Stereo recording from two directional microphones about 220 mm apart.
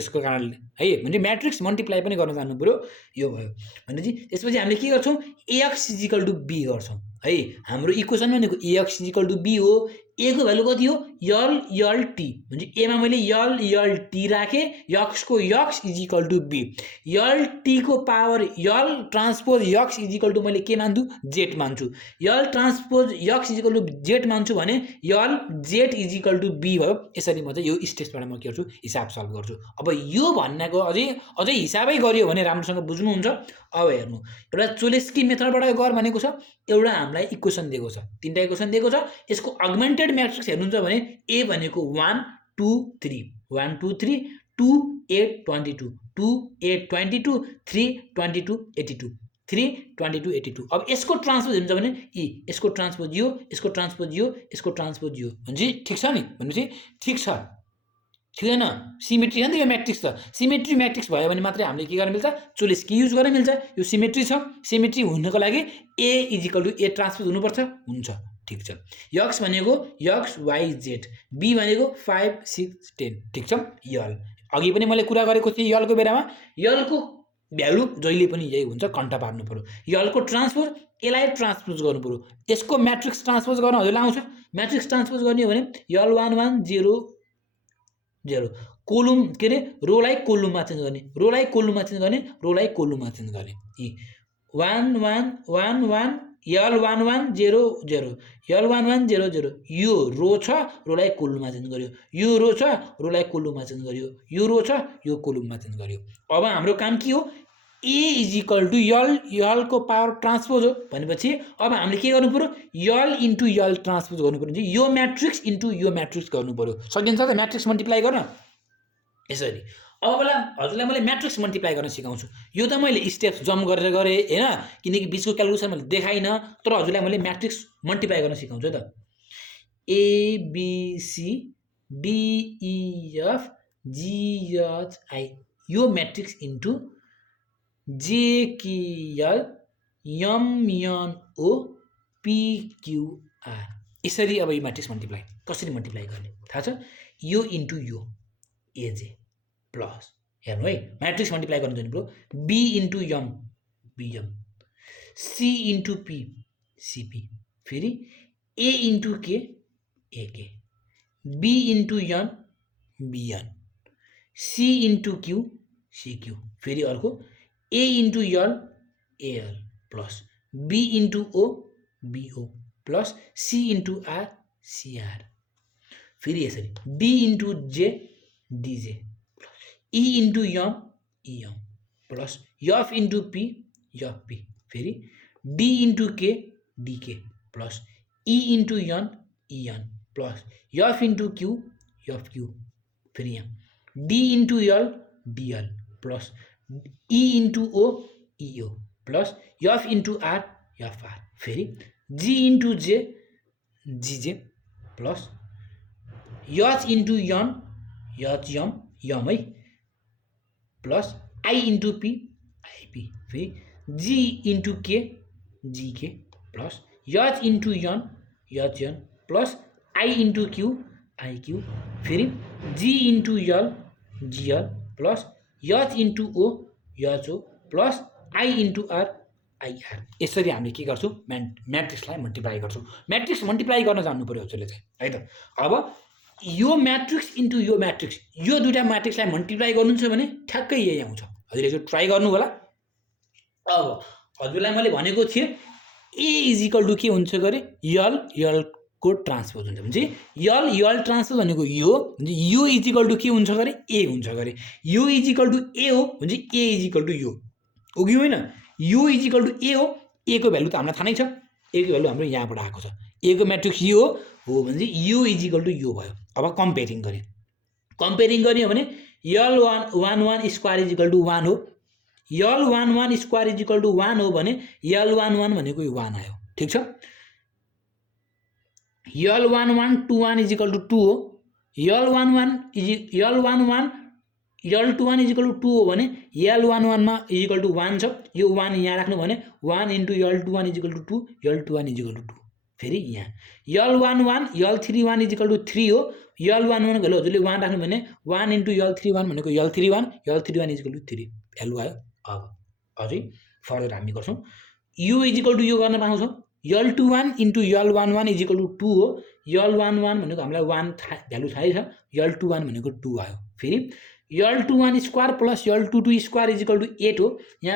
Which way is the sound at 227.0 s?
35° left (ahead or behind).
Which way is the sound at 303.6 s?
35° left (ahead or behind).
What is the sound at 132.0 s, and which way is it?
A man's voice, 35° left (ahead or behind).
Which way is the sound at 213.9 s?
40° left (ahead or behind).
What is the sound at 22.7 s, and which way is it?
Speech, 40° left (ahead or behind).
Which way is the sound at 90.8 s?
35° left (ahead or behind).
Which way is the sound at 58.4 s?
30° left (ahead or behind).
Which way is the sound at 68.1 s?
30° left (ahead or behind).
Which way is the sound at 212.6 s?
35° left (ahead or behind).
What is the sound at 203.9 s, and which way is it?
Speech, 35° left (ahead or behind).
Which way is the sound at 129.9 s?
35° left (ahead or behind).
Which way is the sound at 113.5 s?
30° left (ahead or behind).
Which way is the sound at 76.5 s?
45° left (ahead or behind).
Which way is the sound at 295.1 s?
35° left (ahead or behind).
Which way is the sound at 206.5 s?
40° left (ahead or behind).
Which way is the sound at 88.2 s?
35° left (ahead or behind).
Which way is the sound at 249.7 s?
35° left (ahead or behind).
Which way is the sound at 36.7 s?
40° left (ahead or behind).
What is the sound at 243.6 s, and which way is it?
Speech, 35° left (ahead or behind).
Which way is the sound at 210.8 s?
35° left (ahead or behind).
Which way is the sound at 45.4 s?
40° left (ahead or behind).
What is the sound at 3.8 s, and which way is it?
Speech, 35° left (ahead or behind).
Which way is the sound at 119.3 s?
30° left (ahead or behind).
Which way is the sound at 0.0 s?
30° left (ahead or behind).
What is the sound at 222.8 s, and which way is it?
Speech, 35° left (ahead or behind).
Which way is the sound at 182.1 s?
40° left (ahead or behind).